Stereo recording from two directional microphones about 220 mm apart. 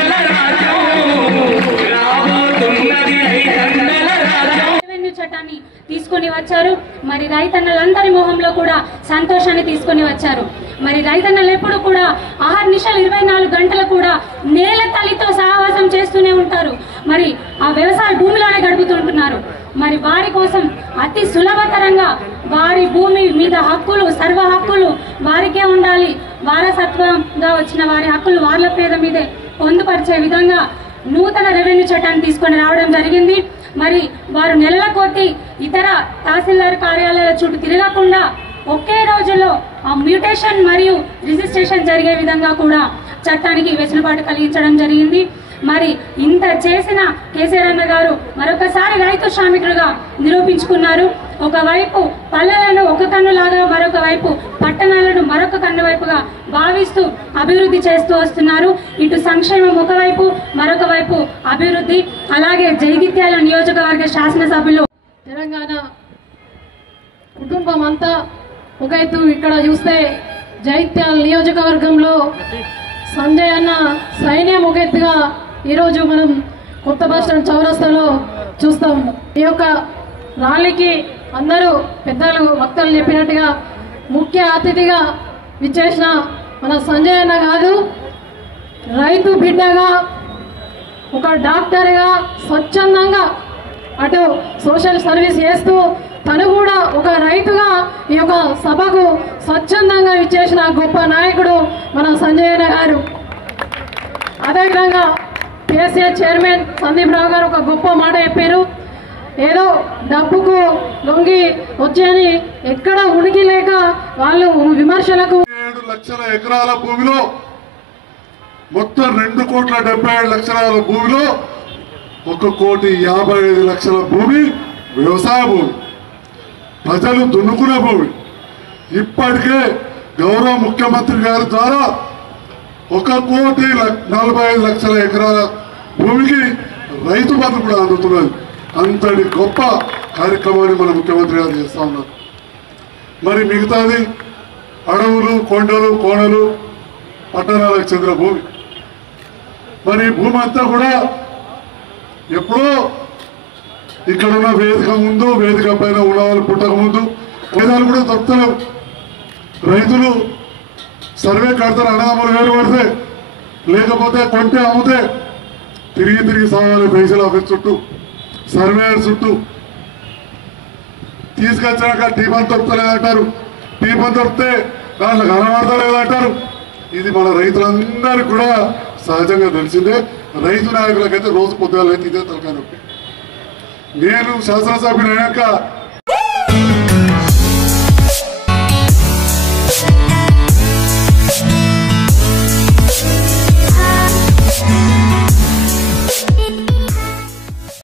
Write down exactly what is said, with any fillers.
చట్టాన్ని తీసుకొని వచ్చారు. మరి రైతన్నలందరి మొహంలో కూడా సంతోషాన్ని తీసుకొని వచ్చారు. మరి రైతన్నలు ఎప్పుడు కూడా ఆహర్నిశలు ఇరవై నాలుగు గంటలు కూడా నేల తల్లితో సహవాసం చేస్తూనే ఉంటారు. మరి ఆ వ్యవసాయ భూమిలోనే గడుపుతుంటున్నారు. మరి వారి కోసం అతి సులభతరంగా వారి భూమి మీద హక్కులు, సర్వ హక్కులు వారికే ఉండాలి, వారసత్వంగా వచ్చిన వారి హక్కులు వాళ్ళ పేద మీదే పొందుపరిచే విధంగా నూతన రెవెన్యూ చట్టాన్ని తీసుకొని రావడం జరిగింది. మరి వారు నెలల కొద్దీ ఇతర తహసీల్దార్ కార్యాలయాల చుట్టూ తిరగకుండా ఒకే రోజులో ఆ మ్యూటేషన్ మరియు రిజిస్ట్రేషన్ జరిగే విధంగా కూడా చట్టానికి వెసులుబాటు కలిగించడం జరిగింది. మరి ఇంత చేసిన కేసీఆర్ అన్న గారు మరొకసారి రైతు శ్రామికులుగా నిరూపించుకున్నారు. ఒకవైపు పల్లెలను ఒక కన్నులాగా, మరొక వైపు పట్టణాలను మరొక కన్ను వైపుగా భావిస్తూ అభివృద్ధి చేస్తూ వస్తున్నారు. ఇటు సంక్షేమం ఒకవైపు, మరొక వైపు అభివృద్ధి. అలాగే జగిత్యాల నియోజకవర్గ శాసనసభ్యులు తెలంగాణ కుటుంబం అంతా ఒక ఎత్తు. ఇక్కడ చూస్తే జగిత్యాల నియోజకవర్గంలో సంజయ్ అన్న సైన్యం ఒక ఎత్తుగా ఈరోజు మనం కొత్త బస్ స్టాండ్ చౌరస్తాలో చూస్తాం. ఈ యొక్క ర్యాలీకి అందరూ పెద్దలు వక్తలు చెప్పినట్టుగా ముఖ్య అతిథిగా విచ్చేసిన మన సంజయ్ అన్న కాదు, రైతు బిడ్డగా, ఒక డాక్టర్గా స్వచ్ఛందంగా అటు సోషల్ సర్వీస్ చేస్తూ తను కూడా ఒక రైతుగా ఈ యొక్క సభకు స్వచ్ఛందంగా ఇచ్చేసిన గొప్ప నాయకుడు మన సంజయ్ అన్న గారు. అదేవిధంగా కేసీఆర్ చైర్మన్ సందీప్ రావు గారు ఒక గొప్ప మాట చెప్పారు. ఏదో డబ్బుకు లొంగి వచ్చేని ఎక్కడ ఉనికి లేక వాళ్ళు విమర్శలకు ఏడు లక్షల ఎకరాల భూమిలో మొత్తం రెండు కోట్ల డెబ్బై ఏడు లక్షల భూమిలో ఒక కోటి యాభై ఐదు లక్షల భూమి వ్యవసాయ భూమి, ప్రజలు దున్నుకునే భూమి. ఇప్పటికే గౌరవ ముఖ్యమంత్రి గారి ద్వారా ఒక కోటి నలభై ఐదు లక్షల ఎకరాల భూమికి రైతు బంధు కూడా అందుతున్నది. అంతటి గొప్ప కార్యక్రమాన్ని మన ముఖ్యమంత్రి గారు చేస్తూ ఉన్నారు. మరి మిగతాది అడవులు, కొండలు, కోణలు, పట్టణాలకు చెందిన భూమి. మరి భూమి అంతా కూడా ఎప్పుడో ఇక్కడున్న వేదిక ముందు, వేదిక పైన ఉన్న వాళ్ళు పుట్టక ముందు వేదాలు కూడా దొరుకుతలేవు. రైతులు సర్వే కడతారు, అన్నదమ్ములు వేరు పడితే, లేకపోతే కొంటే అమ్ముతే తిరిగి తిరిగి సాగాలి పైసలు ఆఫీస్ చుట్టూ, సర్వేయర్ చుట్టూ. తీసుకొచ్చాక టీపన్ దొరుకుతలేదంటారు, టీపన్ దొరికితే దాంట్లో కనబడతలేదంటారు. ఇది మన రైతులందరికీ కూడా సహజంగా తెలిసిందే. రైతు నాయకులకైతే రోజు పొద్దుగాలైతే ఇదే తలకాయ నొప్పి. నేను శాసనసభ్యుని అయినాక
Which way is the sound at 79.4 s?
55° right (ahead or behind).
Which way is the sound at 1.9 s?
55° right (ahead or behind).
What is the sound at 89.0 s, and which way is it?
A woman's voice, 55° right (ahead or behind).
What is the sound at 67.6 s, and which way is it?
A woman's voice, 55° right (ahead or behind).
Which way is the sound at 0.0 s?
55° right (ahead or behind).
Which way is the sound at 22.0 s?
55° right (ahead or behind).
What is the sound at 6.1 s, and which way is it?
A woman's voice, 60° right (ahead or behind).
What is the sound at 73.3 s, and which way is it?
A woman's voice, 60° right (ahead or behind).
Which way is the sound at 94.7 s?
55° right (ahead or behind).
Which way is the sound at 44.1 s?
60° right (ahead or behind).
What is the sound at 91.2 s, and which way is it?
A woman's voice, 60° right (ahead or behind).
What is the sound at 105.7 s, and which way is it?
A woman's voice, 55° right (ahead or behind).